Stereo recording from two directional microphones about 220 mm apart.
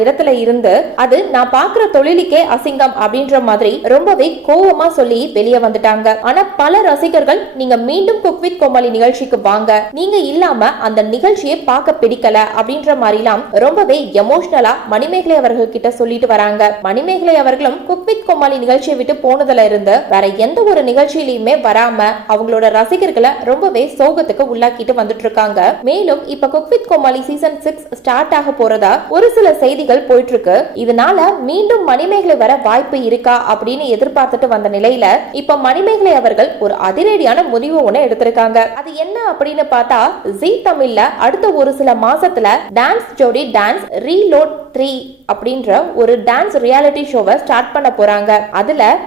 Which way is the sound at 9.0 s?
45° right (ahead or behind).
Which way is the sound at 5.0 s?
Centre (ahead or behind).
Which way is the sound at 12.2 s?
45° right (ahead or behind).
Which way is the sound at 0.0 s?
40° right (ahead or behind).